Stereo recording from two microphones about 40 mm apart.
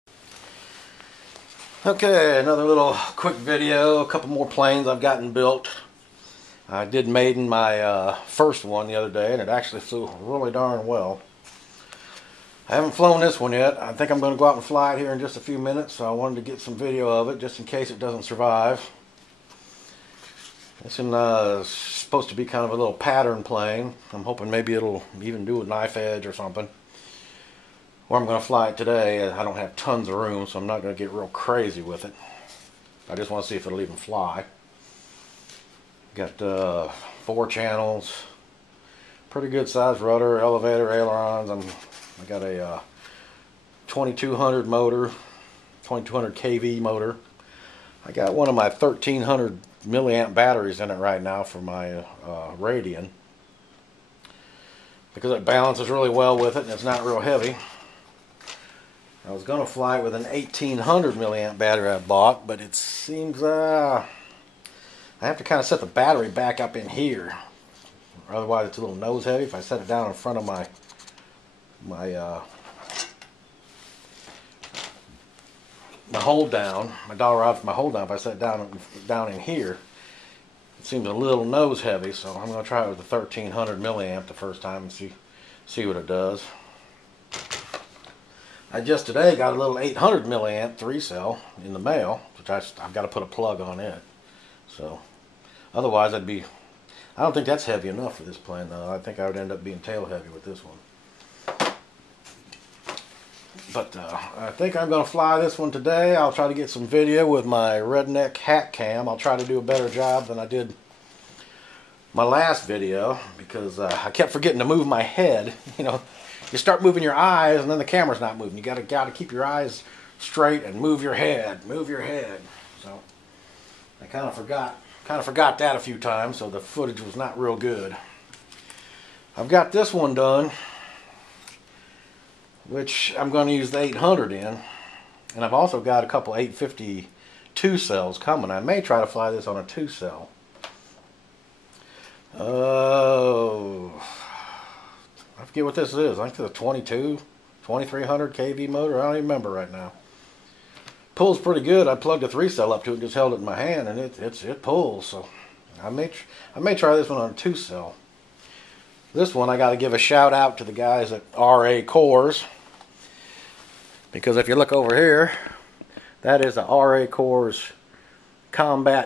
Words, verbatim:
Okay, another little quick video, a couple more planes I've gotten built. I did maiden my uh, first one the other day, and it actually flew really darn well. I haven't flown this one yet. I think I'm going to go out and fly it here in just a few minutes, so I wanted to get some video of it just in case it doesn't survive. This one uh, is supposed to be kind of a little pattern plane. I'm hoping maybe it'll even do a knife edge or something. Where I'm going to fly it today, I don't have tons of room, so I'm not going to get real crazy with it. I just want to see if it'll even fly. Got uh, four channels, pretty good sized rudder, elevator, ailerons. I'm, I got a uh, twenty-two hundred motor, twenty-two hundred K V motor. I got one of my thirteen hundred milliamp batteries in it right now for my uh, Radian, because it balances really well with it and it's not real heavy. I was going to fly it with an eighteen hundred milliamp battery I bought, but it seems uh, I have to kind of set the battery back up in here. Otherwise it's a little nose heavy. If I set it down in front of my my uh, my hold down, my dollar rod for my hold down, if I set it down, down in here, it seems a little nose heavy, so I'm going to try it with the thirteen hundred milliamp the first time and see, see what it does. I just today got a little eight hundred milliamp three cell in the mail, which I, I've got to put a plug on it. So, otherwise I'd be, I don't think that's heavy enough for this plane though. I think I would end up being tail heavy with this one. But uh, I think I'm going to fly this one today. I'll try to get some video with my Redneck hat cam. I'll try to do a better job than I did my last video, because uh, I kept forgetting to move my head. You know, you start moving your eyes and then the camera's not moving. You gotta gotta keep your eyes straight and move your head, move your head. So I kind of forgot, kind of forgot that a few times, so the footage was not real good. I've got this one done, which I'm going to use the eight hundred in, and I've also got a couple eight fifty-two cells coming. I may try to fly this on a two cell. Oh, I forget what this is. I think it's a twenty-two, twenty-three hundred K V motor. I don't even remember right now. Pulls pretty good. I plugged a three cell up to it and just held it in my hand, and it it's it pulls. So I may tr I may try this one on a two cell. This one I got to give a shout out to the guys at R A Cores, because if you look over here, that is a R A Cores Combat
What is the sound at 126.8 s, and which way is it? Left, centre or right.
Speech, left.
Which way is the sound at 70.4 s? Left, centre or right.
Centre.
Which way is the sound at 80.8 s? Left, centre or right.
Left.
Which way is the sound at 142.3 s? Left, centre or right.
Left.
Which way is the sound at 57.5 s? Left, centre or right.
Centre.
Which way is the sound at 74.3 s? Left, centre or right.
Centre.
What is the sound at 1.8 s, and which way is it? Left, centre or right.
Speech, left.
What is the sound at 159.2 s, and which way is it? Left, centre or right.
Speech, left.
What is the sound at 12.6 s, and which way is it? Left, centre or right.
Speech, left.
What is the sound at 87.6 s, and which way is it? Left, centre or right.
Typewriter, centre.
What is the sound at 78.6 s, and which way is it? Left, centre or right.
Speech, centre.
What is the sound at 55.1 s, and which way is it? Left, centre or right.
Speech, left.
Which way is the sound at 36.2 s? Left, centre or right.
Left.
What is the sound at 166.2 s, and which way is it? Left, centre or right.
Speech, left.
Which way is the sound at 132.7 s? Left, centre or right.
Left.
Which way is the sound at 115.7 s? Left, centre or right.
Left.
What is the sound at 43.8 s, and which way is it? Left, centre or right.
Speech, left.